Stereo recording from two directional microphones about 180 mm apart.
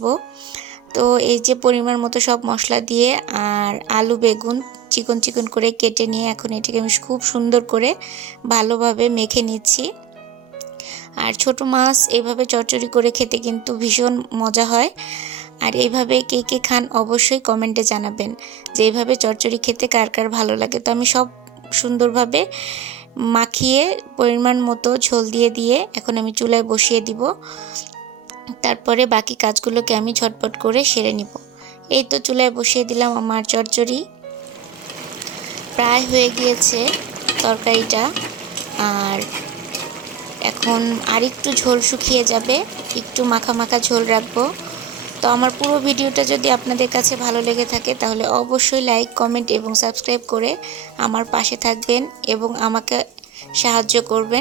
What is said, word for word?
তো এই যে পরিমাণ মতো সব মশলা দিয়ে আর আলু বেগুন চিকন চিকন করে কেটে নিয়ে এখন এটাকে আমি খুব সুন্দর করে ভালোভাবে মেখে নিচ্ছি। আর ছোট মাছ এইভাবে চচ্চড়ি করে খেতে কিন্তু ভীষণ মজা হয়। আর এইভাবে কে কে খান অবশ্যই কমেন্টে জানাবেন যে এইভাবে চচ্চড়ি খেতে কার কার ভালো লাগে। তো আমি সব সুন্দরভাবে মাখিয়ে পরিমাণ মতো ঝোল দিয়ে দিয়ে এখন আমি চুলায় বসিয়ে দিব। তারপরে বাকি কাজগুলোকে আমি ঝটপট করে সেরে নিব। এই তো চুলায় বসিয়ে দিলাম আমার চচ্চড়ি, প্রায় হয়ে গিয়েছে তরকারিটা। আর এখন আর একটু ঝোল শুকিয়ে যাবে, একটু মাখা মাখা ঝোল রাখবো। তো আমার পুরো ভিডিওটা যদি আপনাদের কাছে ভালো লেগে থাকে তাহলে অবশ্যই লাইক কমেন্ট এবং সাবস্ক্রাইব করে আমার পাশে থাকবেন এবং আমাকে সাহায্য করবেন।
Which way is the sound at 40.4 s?
25° right (ahead or behind).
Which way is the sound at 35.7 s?
35° right (ahead or behind).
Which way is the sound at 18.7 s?
35° right (ahead or behind).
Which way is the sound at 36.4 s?
35° right (ahead or behind).